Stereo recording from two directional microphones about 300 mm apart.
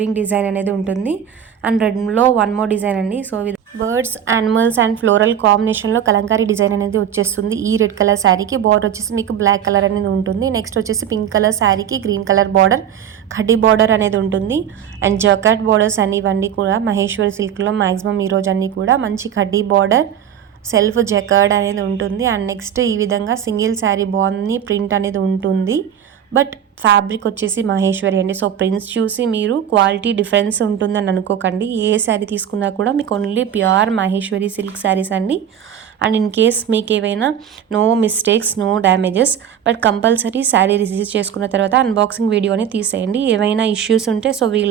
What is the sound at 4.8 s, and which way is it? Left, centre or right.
A woman's voice, right.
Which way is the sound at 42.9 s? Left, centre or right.
Right.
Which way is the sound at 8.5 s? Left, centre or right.
Right.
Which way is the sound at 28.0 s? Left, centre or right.
Right.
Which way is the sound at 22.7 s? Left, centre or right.
Right.